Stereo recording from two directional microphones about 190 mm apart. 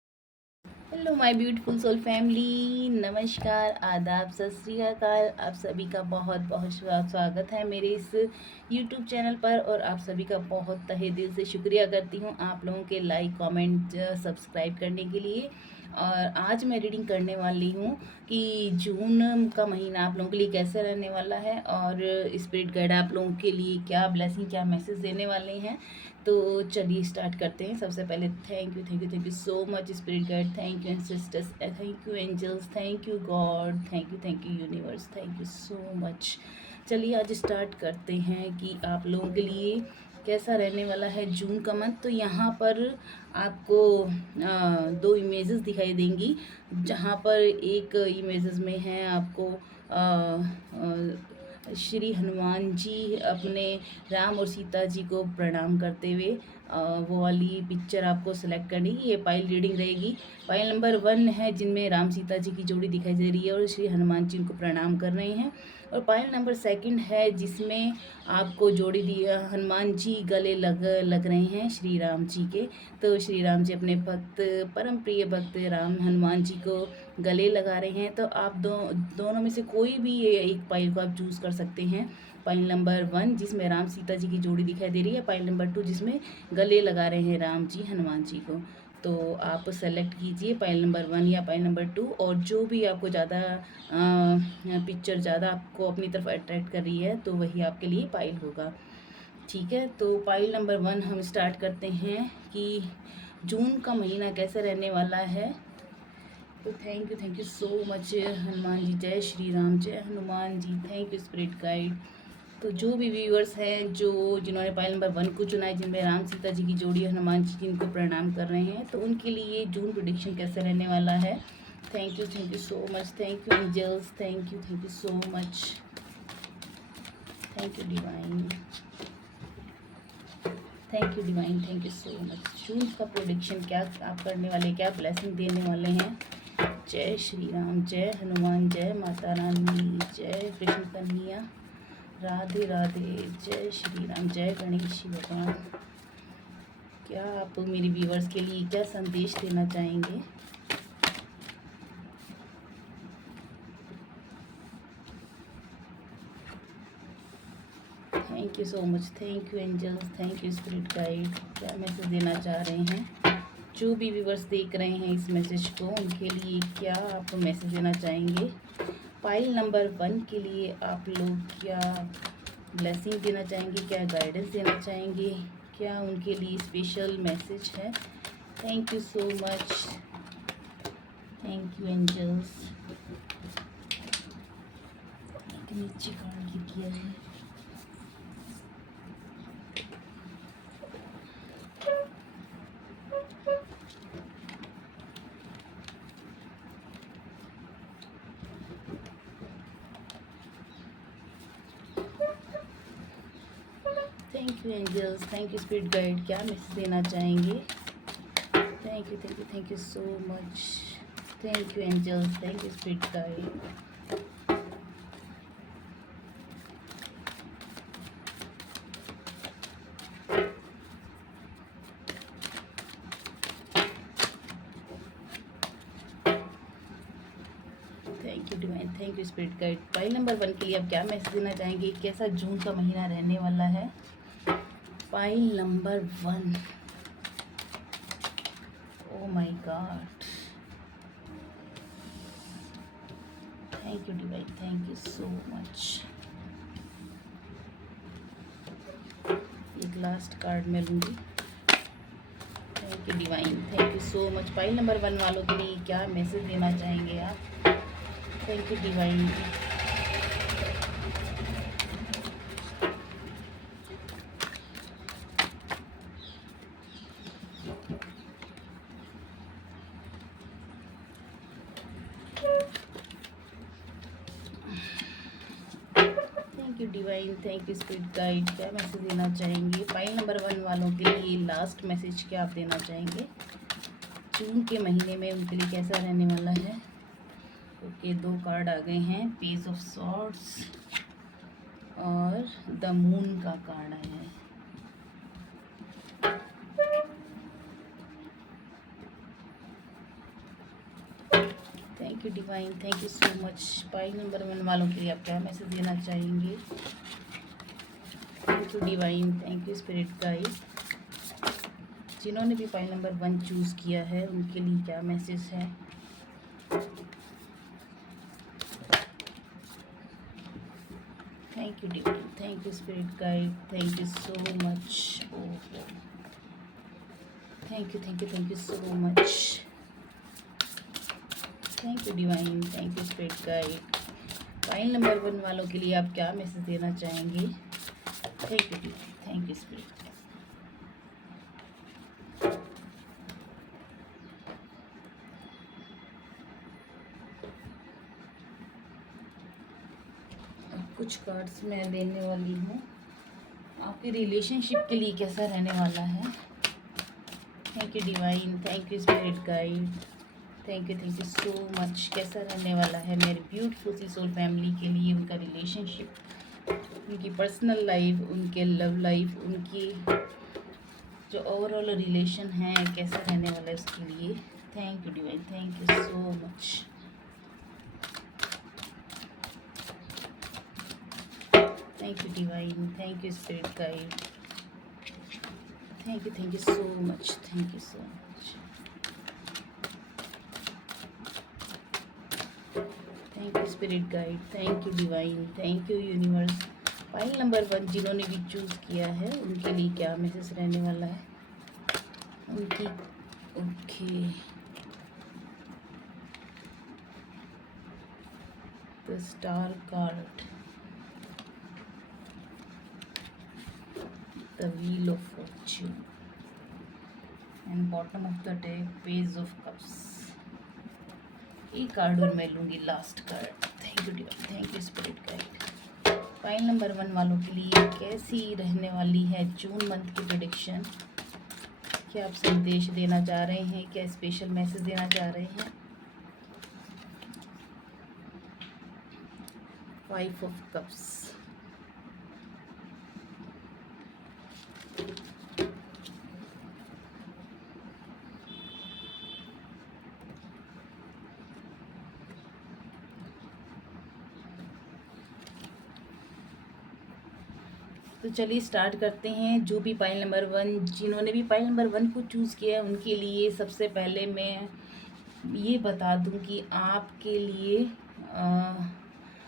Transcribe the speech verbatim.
Hello my beautiful soul family, नमस्कार, आदाब, सत श्री अकाल। आप सभी का बहुत बहुत स्वागत है मेरे इस यूट्यूब चैनल पर और आप सभी का बहुत तहे दिल से शुक्रिया करती हूँ आप लोगों के लाइक कमेंट सब्सक्राइब करने के लिए। और आज मैं रीडिंग करने वाली हूँ कि जून का महीना आप लोगों के लिए कैसे रहने वाला है और स्पिरिट गाइड आप लोगों के लिए क्या ब्लेसिंग क्या मैसेज देने वाले हैं। तो चलिए स्टार्ट करते हैं। सबसे पहले thank you thank you thank you so much spirit guide, thank you sisters, thank you angels, thank you God, thank you thank you universe, thank you so much. चलिए आज स्टार्ट करते हैं कि आप लोगों के लिए कैसा रहने वाला है जून का मंथ। तो यहाँ पर आपको आ, दो इमेजेस दिखाई देंगी, जहाँ पर एक इमेजेस में है आपको आ, आ, श्री हनुमान जी अपने राम और सीता जी को प्रणाम करते हुए, वो वाली पिक्चर आपको सेलेक्ट करनी है। ये पाइल रीडिंग रहेगी। पाइल नंबर वन है जिनमें राम सीता जी की जोड़ी दिखाई दे रही है और श्री हनुमान जी उनको प्रणाम कर रहे हैं। और पाइल नंबर सेकंड है जिसमें आपको जोड़ी दी हनुमान जी गले लग लग रहे हैं श्री राम जी के। तो श्री राम जी अपने भक्त परम प्रिय भक्त राम हनुमान जी को गले लगा रहे हैं। तो आप दो दोनों में से कोई भी एक पाइल को आप चूज़ कर सकते हैं। पाइल नंबर वन जिसमें राम सीता जी की जोड़ी दिखाई दे रही है, पाइल नंबर टू जिसमें गले लगा रहे हैं राम जी हनुमान जी को। तो आप सेलेक्ट कीजिए पाइल नंबर वन या पाइल नंबर टू, और जो भी आपको ज़्यादा पिक्चर ज़्यादा आपको अपनी तरफ अट्रैक्ट कर रही है तो वही आपके लिए पाइल होगा। ठीक है, तो पाइल नंबर वन हम स्टार्ट करते हैं कि जून का महीना कैसे रहने वाला है। तो thank you thank you so much Hanuman ji, जय श्री राम, जय Hanuman ji, thank you spirit guide. तो जो भी व्यूअर्स हैं जो जिन्होंने पाइल नंबर वन को चुना है, जिनमें राम सीता जी की जोड़ी हनुमान जी जिनको प्रणाम कर रहे हैं, तो उनके लिए जून प्रेडिक्शन कैसे रहने वाला है। Thank you thank you so much, thank you angels, thank you thank you so much, thank you divine, thank you divine, thank you so much. जून का प्रेडिक्शन क्या आप करने वाले, क्या ब्लेसिंग देने वाले हैं। जय श्री राम, जय हनुमान, जय माता रानी, जय कृष्ण कन्हैया, राधे राधे, जय श्री राम, जय गणेश भगवान। क्या आप मेरे व्यूअर्स के लिए क्या संदेश देना चाहेंगे। Thank you so much, thank you angels, thank you spirit guide. क्या मैसेज देना चाह रहे हैं जो भी व्यूअर्स देख रहे हैं इस मैसेज को, उनके लिए क्या आप मैसेज देना चाहेंगे। पाइल नंबर वन के लिए आप लोग क्या ब्लेसिंग देना चाहेंगे, क्या गाइडेंस देना चाहेंगे, क्या उनके लिए स्पेशल मैसेज है। Thank you so much, thank you angels. नीचे कार्ड गिर गया है। Thank you angels, thank you spirit guide, क्या मैसेज देना चाहेंगे। Thank you thank you thank you so much, thank you angels, thank you spirit guide. Thank you divine, thank you spirit guide. Pile number one के लिए आप क्या message देना चाहेंगे, कैसा जून का महीना रहने वाला है। Pile number one, oh my God, Thank you, Divine. Thank you so much. एक लास्ट कार्ड में लूँगी. Thank you divine. Thank you so much. Pile number one वालों के लिए क्या मैसेज देना चाहेंगे आप? Thank you divine. Divine. Thank you spirit guide. क्या मैसेज देना चाहेंगे फाइल नंबर वन वालों के लिए? लास्ट मैसेज क्या आप देना चाहेंगे? जून के महीने में उनके लिए कैसा रहने वाला है? ओके, दो कार्ड आ गए हैं. पेज ऑफ सॉर्ड्स और द मून का कार्ड आया है. Thank you divine. Thank you so much. Pile number one वालों के लिए आप क्या मैसेज देना चाहेंगे? Thank you divine. Thank you spirit guide. जिन्होंने भी पाइल नंबर वन चूज़ किया है उनके लिए क्या मैसेज है? Thank you divine. Thank you spirit guide. Thank you so much. ओहो, thank you thank you thank you so much. Thank you divine. Thank you spirit guide. File number one वालों के लिए आप क्या मैसेज देना चाहेंगे? Thank you divine. Thank you spirit. कुछ cards मैं देने वाली हूँ. आपके रिलेशनशिप के लिए कैसा रहने वाला है? Thank you divine. Thank you spirit guide. Thank you thank you so much. कैसा रहने वाला है मेरे ब्यूटीफुल सी सोल फैमिली के लिए उनका रिलेशनशिप, उनकी पर्सनल लाइफ, उनके लव लाइफ, उनकी जो ओवरऑल रिलेशन है कैसा रहने वाला है उसके लिए? Thank you divine. Thank you so much. Thank you divine. Thank you spirit guide. Thank you thank you so much. Thank you so much. Thank you spirit guide. Thank you divine. Thank you universe. File number one जिन्होंने भी choose किया है उनके लिए क्या message रहने वाला है? उनकी okay the star card, the wheel of Fortune and bottom of the deck page of cups. एक कार्ड और मैं लूँगी, last card. Thank you divine. Thank you spirit guide. File number one वालों के लिए कैसी रहने वाली है जून मंथ की प्रेडिक्शन? क्या आप संदेश देना चाह रहे हैं? क्या स्पेशल मैसेज देना चाह रहे हैं? फाइव ऑफ कप्स, तो चलिए स्टार्ट करते हैं. जो भी पाइल नंबर वन जिन्होंने भी पाइल नंबर वन को चूज़ किया है उनके लिए सबसे पहले मैं ये बता दूं कि आपके लिए आ,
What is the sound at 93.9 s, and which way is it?
Speech, 45° right (ahead or behind).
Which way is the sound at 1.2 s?
45° right (ahead or behind).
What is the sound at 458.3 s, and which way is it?
Speech, 40° right (ahead or behind).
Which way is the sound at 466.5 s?
45° right (ahead or behind).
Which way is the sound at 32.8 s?
45° right (ahead or behind).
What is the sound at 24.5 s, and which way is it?
A woman's voice, 35° right (ahead or behind).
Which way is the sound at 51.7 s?
45° right (ahead or behind).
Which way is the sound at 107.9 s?
50° right (ahead or behind).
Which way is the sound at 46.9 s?
55° right (ahead or behind).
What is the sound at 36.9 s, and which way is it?
A woman's voice, 45° right (ahead or behind).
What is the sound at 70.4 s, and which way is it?
Speech, 45° right (ahead or behind).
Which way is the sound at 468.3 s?
45° right (ahead or behind).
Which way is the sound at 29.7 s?
45° right (ahead or behind).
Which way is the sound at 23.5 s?
55° right (ahead or behind).